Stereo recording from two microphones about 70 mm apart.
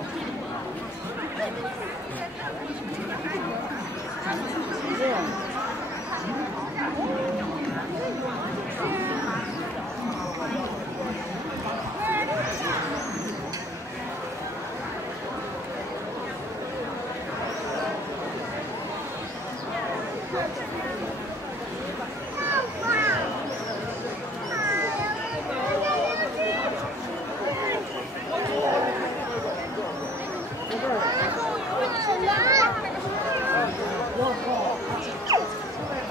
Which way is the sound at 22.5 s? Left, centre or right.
Right.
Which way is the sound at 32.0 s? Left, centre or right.
Right.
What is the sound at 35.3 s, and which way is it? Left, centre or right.
Music, right.